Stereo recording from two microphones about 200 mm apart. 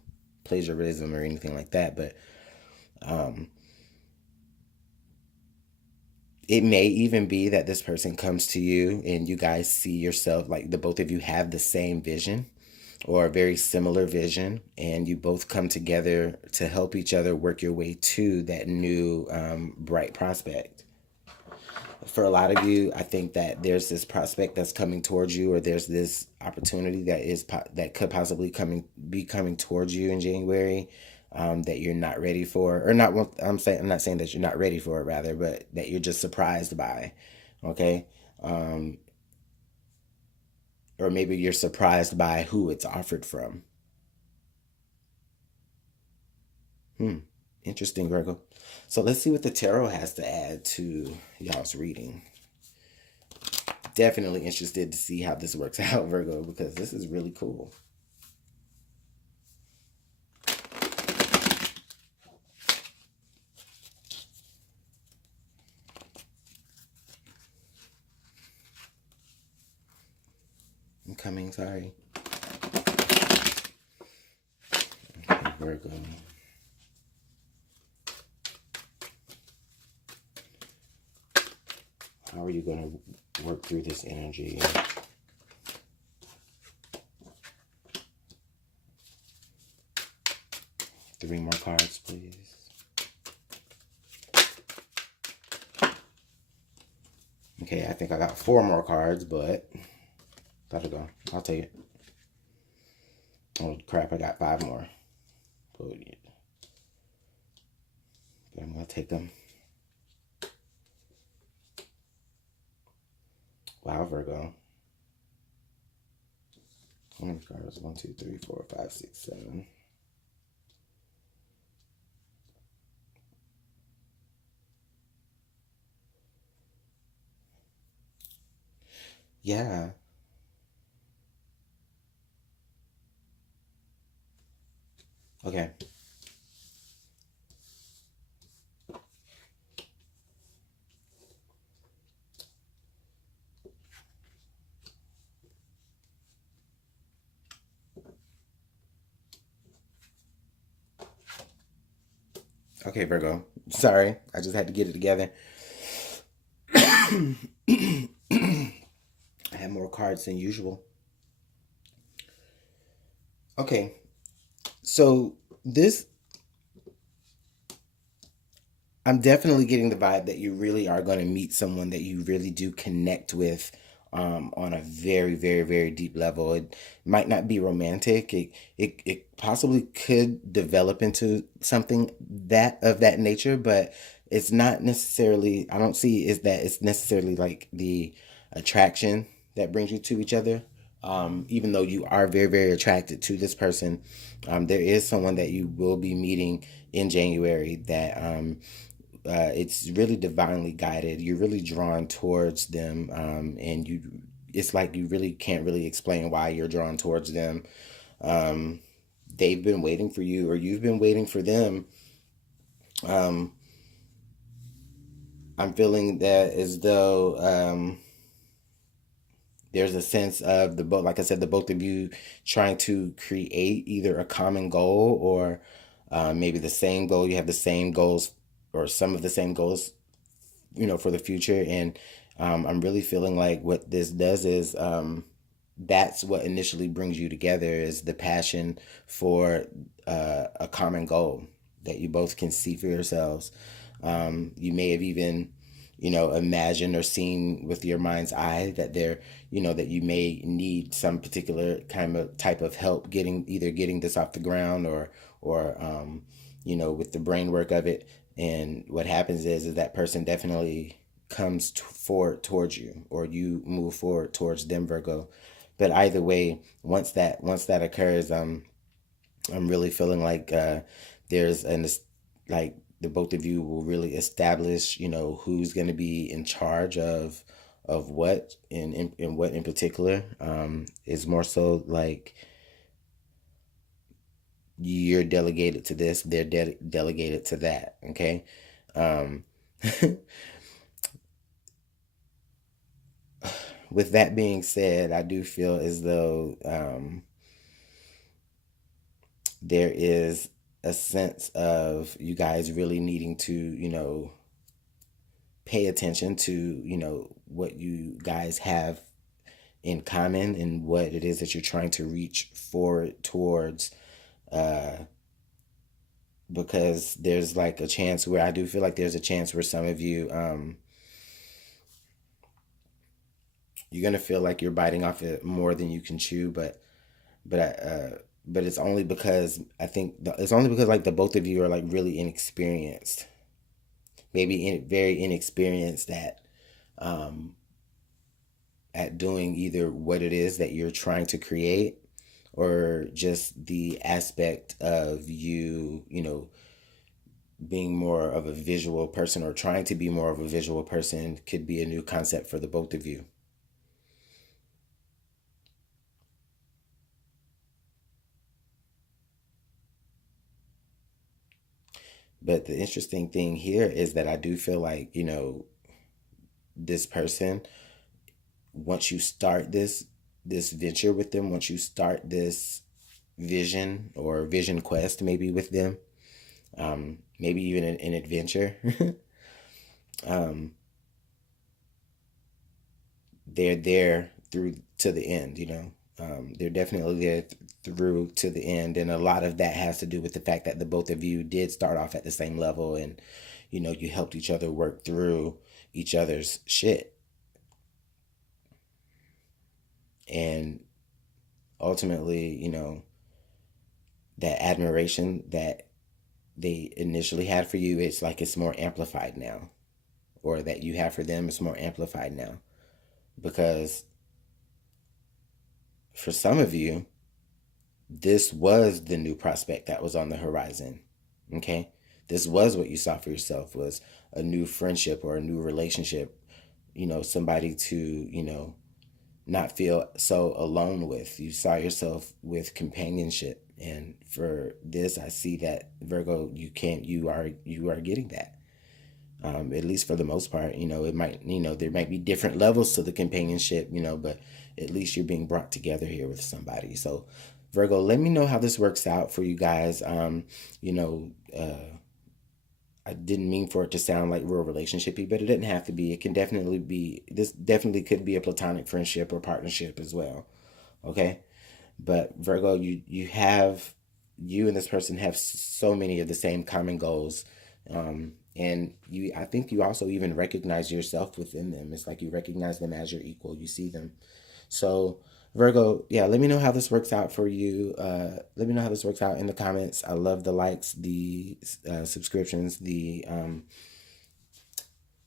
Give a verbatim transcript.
plagiarism or anything like that, but um, it may even be that this person comes to you and you guys see yourself, like the both of you have the same vision or a very similar vision, and you both come together to help each other work your way to that new um, bright prospect. For a lot of you, I think that there's this prospect that's coming towards you, or there's this opportunity that is po- that could possibly coming be coming towards you in January um, that you're not ready for, or not. I'm saying I'm not saying that you're not ready for it, rather, but that you're just surprised by. Okay. Um, Or maybe you're surprised by who it's offered from. Hmm. Interesting, Virgo. So let's see what the tarot has to add to y'all's reading. Definitely interested to see how this works out, Virgo, because this is really cool. Coming, sorry. Okay, Virgo. How are you going to work through this energy? Three more cards, please. Okay, I think I got four more cards, but that'll go. I'll take it. Oh crap, I got five more. But I'm gonna take them. Wow, Virgo. How many cards? One, two, three, four, five, six, seven. Yeah. Okay. Okay, Virgo. Sorry, I just had to get it together. I had more cards than usual. Okay. So this, I'm definitely getting the vibe that you really are going to meet someone that you really do connect with um, on a very, very, very deep level. It might not be romantic. It, it, it possibly could develop into something that of that nature, but it's not necessarily, I don't see is that it's necessarily like the attraction that brings you to each other. Um, even though you are very, very attracted to this person, um, there is someone that you will be meeting in January that um, uh, it's really divinely guided. You're really drawn towards them, um, and you it's like you really can't really explain why you're drawn towards them. Um, they've been waiting for you, or you've been waiting for them. Um, I'm feeling that as though... Um, There's a sense of the both, like I said, the both of you trying to create either a common goal or uh, maybe the same goal. You have the same goals or some of the same goals, you know, for the future. And um, I'm really feeling like what this does is um, that's what initially brings you together is the passion for uh, a common goal that you both can see for yourselves. Um, you may have even... you know, imagine or seen with your mind's eye that there, you know, that you may need some particular kind of type of help getting either getting this off the ground or, or, um, you know, with the brain work of it. And what happens is, is that person definitely comes t- forward towards you, or you move forward towards them, Virgo. But either way, once that once that occurs, um, I'm really feeling like uh, there's an like the both of you will really establish, you know, who's going to be in charge of of what and in, in what in particular. Um, it's more so like you're delegated to this, they're de- delegated to that. Okay. Um, with that being said, I do feel as though um, there is a sense of you guys really needing to, you know, pay attention to, you know, what you guys have in common and what it is that you're trying to reach forward towards. Uh, because there's like a chance where I do feel like there's a chance where some of you, um, you're going to feel like you're biting off it more than you can chew, but, but, I, uh, but it's only because I think the, it's only because like the both of you are like really inexperienced, maybe in, very inexperienced at, um, at doing either what it is that you're trying to create, or just the aspect of you, you know, being more of a visual person or trying to be more of a visual person could be a new concept for the both of you. But the interesting thing here is that I do feel like, you know, this person, once you start this, this venture with them, once you start this vision or vision quest maybe with them, um, maybe even an, an adventure, um, they're there through to the end, you know, um, they're definitely there th- through to the end. And a lot of that has to do with the fact that the both of you did start off at the same level and, you know, you helped each other work through each other's shit. And ultimately, you know, that admiration that they initially had for you, it's like it's more amplified now. Or that you have for them is more amplified now. Because for some of you, this was the new prospect that was on the horizon. Okay? This was what you saw for yourself, was a new friendship or a new relationship. You know, somebody to, you know, not feel so alone with. You saw yourself with companionship, and for this, I see that Virgo, you can't. You are you are getting that. Um, at least for the most part, you know, it might, you know, there might be different levels to the companionship, you know, but at least you're being brought together here with somebody. So, Virgo, let me know how this works out for you guys. Um, you know, uh, I didn't mean for it to sound like real relationshipy, but it didn't have to be. It can definitely be, this definitely could be a platonic friendship or partnership as well. Okay. But Virgo, you, you have, you and this person have so many of the same common goals. Um, and you, I think you also even recognize yourself within them. It's like you recognize them as your equal. You see them. So Virgo, yeah, let me know how this works out for you. Uh, let me know how this works out in the comments. I love the likes, the uh, subscriptions, the um,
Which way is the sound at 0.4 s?
50° left (ahead or behind).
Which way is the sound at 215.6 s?
40° left (ahead or behind).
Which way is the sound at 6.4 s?
45° left (ahead or behind).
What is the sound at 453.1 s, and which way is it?
Speech, 40° left (ahead or behind).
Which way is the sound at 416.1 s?
40° left (ahead or behind).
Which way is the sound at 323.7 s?
40° left (ahead or behind).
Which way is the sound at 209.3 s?
40° left (ahead or behind).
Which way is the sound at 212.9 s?
40° left (ahead or behind).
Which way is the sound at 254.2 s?
40° left (ahead or behind).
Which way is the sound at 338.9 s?
35° left (ahead or behind).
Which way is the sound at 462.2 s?
45° left (ahead or behind).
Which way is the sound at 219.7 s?
45° left (ahead or behind).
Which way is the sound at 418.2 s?
40° left (ahead or behind).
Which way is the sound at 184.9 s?
40° left (ahead or behind).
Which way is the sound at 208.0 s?
40° left (ahead or behind).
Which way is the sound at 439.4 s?
40° left (ahead or behind).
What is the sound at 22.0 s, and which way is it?
Speech, 55° left (ahead or behind).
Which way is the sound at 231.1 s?
40° left (ahead or behind).